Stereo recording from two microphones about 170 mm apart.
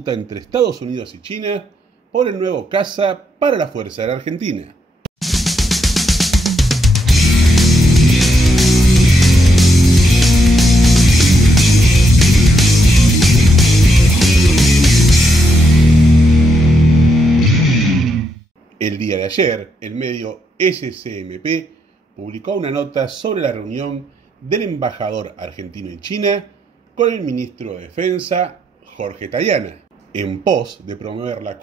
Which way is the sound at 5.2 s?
Centre (ahead or behind).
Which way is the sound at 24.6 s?
25° right (ahead or behind).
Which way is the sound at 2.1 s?
30° right (ahead or behind).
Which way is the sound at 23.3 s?
45° right (ahead or behind).